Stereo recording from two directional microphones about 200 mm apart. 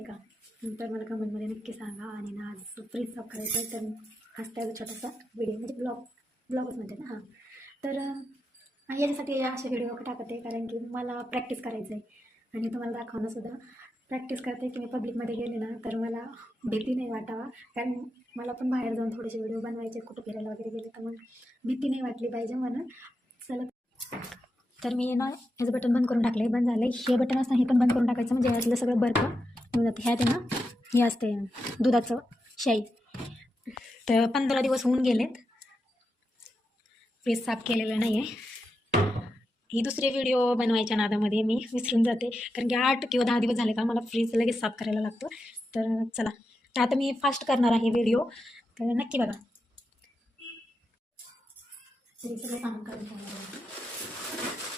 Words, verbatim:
का नंतर मला कमेंटमध्ये नक्की सांगा. आणि ना आज फ्रीज साफ करायचं तर आज त्याचा छोटासा व्हिडिओ म्हणजे ब्लॉग ब्लॉगच म्हणते ना. हां तर याच्यासाठी असे व्हिडिओ टाकते कारण की मला प्रॅक्टिस करायचं आहे आणि तुम्हाला दाखवणंसुद्धा. प्रॅक्टिस करते की मी पब्लिकमध्ये गेले ना तर मला भीती नाही वाटावा, कारण मला पण बाहेर जाऊन थोडेसे व्हिडिओ बनवायचे, कुठं फिरायला वगैरे गेले तर मग भीती नाही वाटली पाहिजे म्हणून. चला तर मी ना ह्याचं बटन बंद करून टाकलं आहे, बंद झालं आहे. हे बटन असतं हे पण बंद करून टाकायचं म्हणजे ह्यातलं सगळं बर्फ येऊन जातं. ह्यात आहे ना हे असते दुधाचं शाई. तर पंधरा दिवस होऊन गेलेत, फ्रीज साफ केलेलं नाही आहे. ही दुसरे व्हिडिओ बनवायच्या नादामध्ये मी विसरून जाते कारण की आठ किंवा दहा दिवस झाले का मला फ्रीज लगेच साफ करायला लागतो. तर चला तर आता मी फास्ट करणार आहे व्हिडिओ, तर नक्की बघा. तरी सगळं काम करून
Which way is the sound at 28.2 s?
15° left (ahead or behind).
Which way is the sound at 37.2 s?
Centre (ahead or behind).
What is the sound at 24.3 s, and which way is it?
Speech, centre (ahead or behind).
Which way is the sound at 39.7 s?
5° right (ahead or behind).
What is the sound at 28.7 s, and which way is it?
Speech, centre (ahead or behind).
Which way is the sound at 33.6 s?
Centre (ahead or behind).